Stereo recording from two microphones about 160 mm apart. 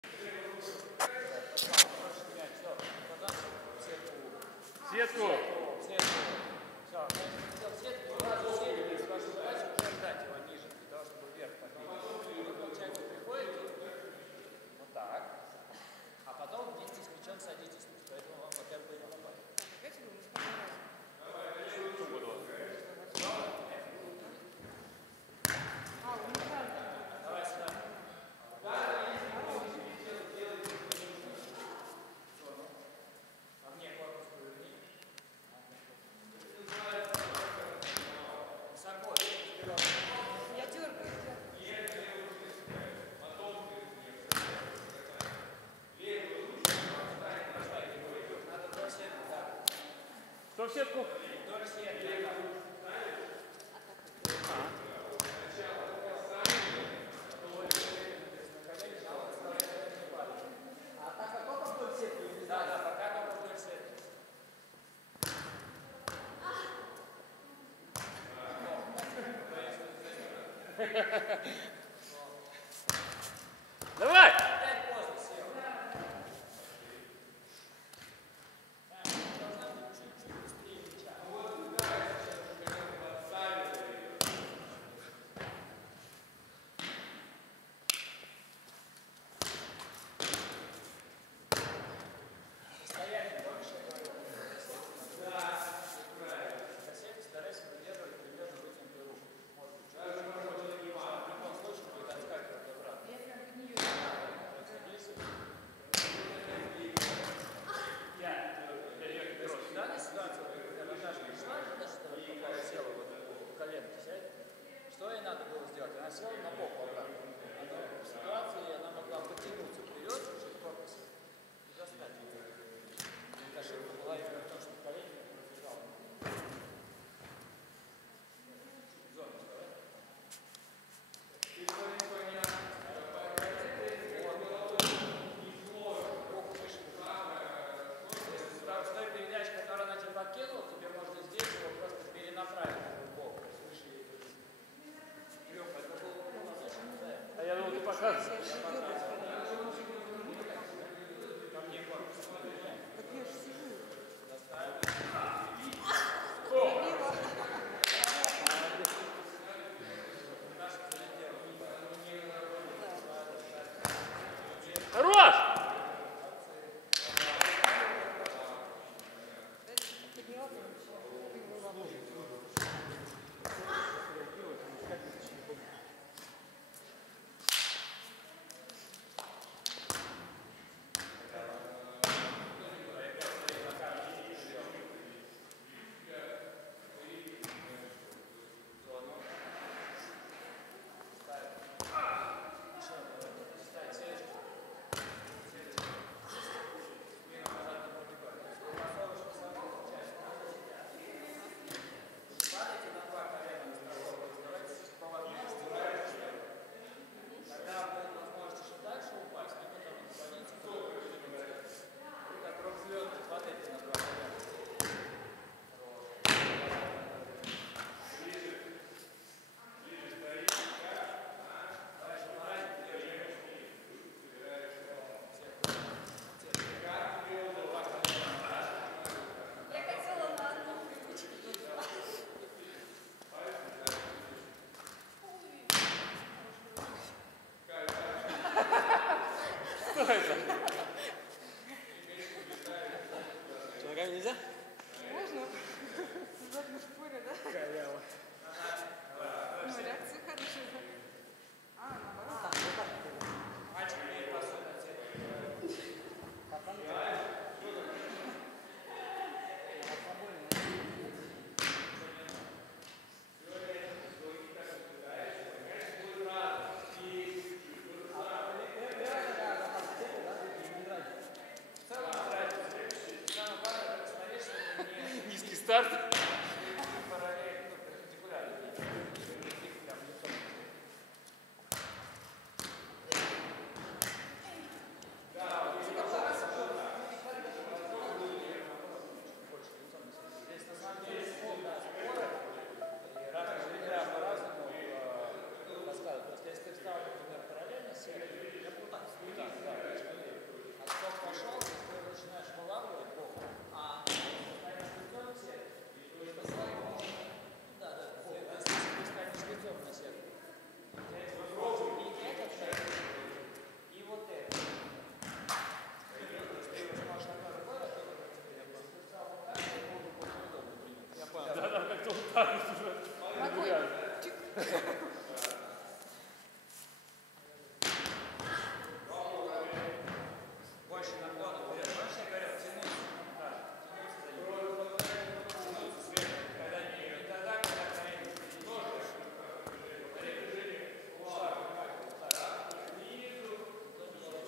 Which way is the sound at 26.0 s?
25° right (ahead or behind).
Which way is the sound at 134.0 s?
20° right (ahead or behind).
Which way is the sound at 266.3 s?
10° right (ahead or behind).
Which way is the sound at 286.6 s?
20° right (ahead or behind).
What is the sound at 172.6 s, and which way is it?
Basketball bounce, 5° right (ahead or behind).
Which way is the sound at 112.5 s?
Centre (ahead or behind).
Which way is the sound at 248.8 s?
20° right (ahead or behind).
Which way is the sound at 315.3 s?
5° right (ahead or behind).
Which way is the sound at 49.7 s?
5° right (ahead or behind).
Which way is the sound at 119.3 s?
Centre (ahead or behind).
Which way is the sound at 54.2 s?
5° right (ahead or behind).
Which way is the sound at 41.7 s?
5° right (ahead or behind).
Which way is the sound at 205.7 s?
10° right (ahead or behind).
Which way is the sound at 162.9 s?
25° right (ahead or behind).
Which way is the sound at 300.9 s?
5° right (ahead or behind).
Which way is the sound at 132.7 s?
25° right (ahead or behind).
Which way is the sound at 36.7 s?
5° right (ahead or behind).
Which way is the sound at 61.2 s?
25° right (ahead or behind).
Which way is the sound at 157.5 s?
20° right (ahead or behind).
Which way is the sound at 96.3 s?
25° right (ahead or behind).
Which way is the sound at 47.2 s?
10° right (ahead or behind).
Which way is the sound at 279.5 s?
5° right (ahead or behind).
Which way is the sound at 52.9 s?
10° right (ahead or behind).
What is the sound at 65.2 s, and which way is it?
Basketball bounce, 5° right (ahead or behind).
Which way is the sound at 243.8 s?
5° right (ahead or behind).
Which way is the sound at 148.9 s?
20° right (ahead or behind).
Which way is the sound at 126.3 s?
20° right (ahead or behind).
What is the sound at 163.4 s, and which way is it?
Basketball bounce, 5° right (ahead or behind).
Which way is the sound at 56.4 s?
5° right (ahead or behind).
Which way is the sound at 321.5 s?
10° right (ahead or behind).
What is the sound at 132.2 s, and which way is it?
Basketball bounce, 5° right (ahead or behind).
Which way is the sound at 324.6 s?
5° right (ahead or behind).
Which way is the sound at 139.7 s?
5° right (ahead or behind).